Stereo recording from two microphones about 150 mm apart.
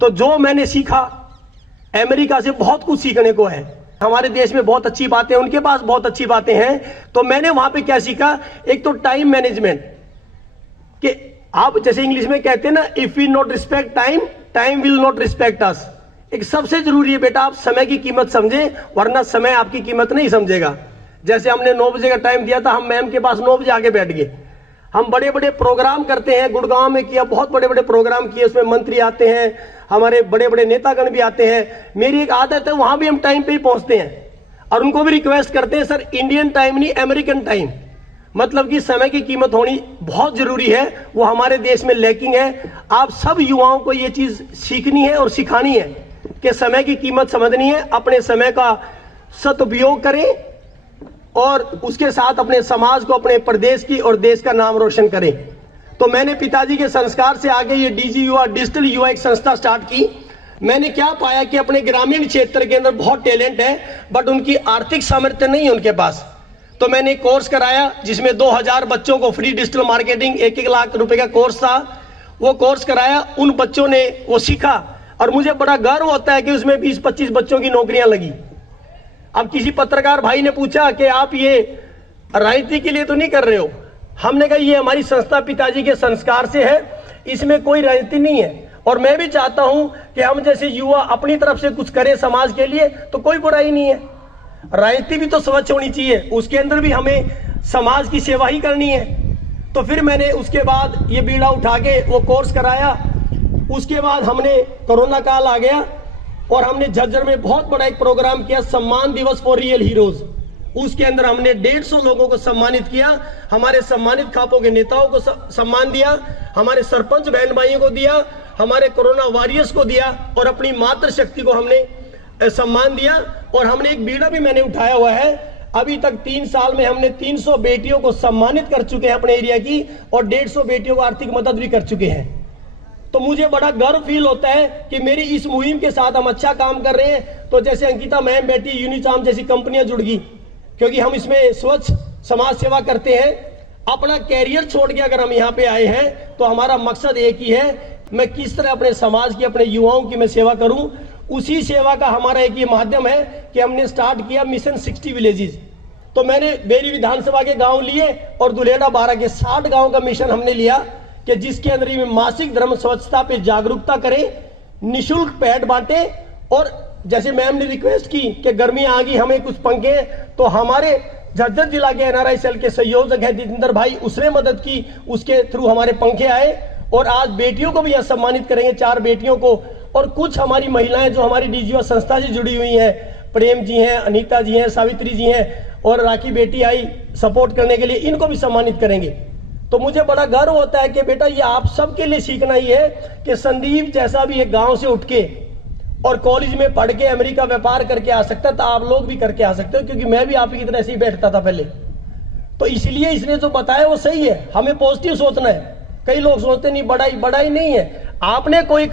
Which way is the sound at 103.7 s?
30° right (ahead or behind).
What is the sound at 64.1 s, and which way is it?
A man's voice, 15° right (ahead or behind).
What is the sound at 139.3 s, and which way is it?
A man's voice, 35° right (ahead or behind).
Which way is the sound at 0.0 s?
10° right (ahead or behind).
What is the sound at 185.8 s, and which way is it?
A man's voice, 25° right (ahead or behind).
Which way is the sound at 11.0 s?
10° right (ahead or behind).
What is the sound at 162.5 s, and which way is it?
A man's voice, 30° right (ahead or behind).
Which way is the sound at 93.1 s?
10° right (ahead or behind).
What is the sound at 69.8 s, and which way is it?
A man's voice, 5° right (ahead or behind).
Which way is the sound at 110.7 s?
70° right (ahead or behind).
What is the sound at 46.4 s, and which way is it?
A man's voice, 10° right (ahead or behind).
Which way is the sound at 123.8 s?
75° right (ahead or behind).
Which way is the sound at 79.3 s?
10° right (ahead or behind).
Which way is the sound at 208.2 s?
5° right (ahead or behind).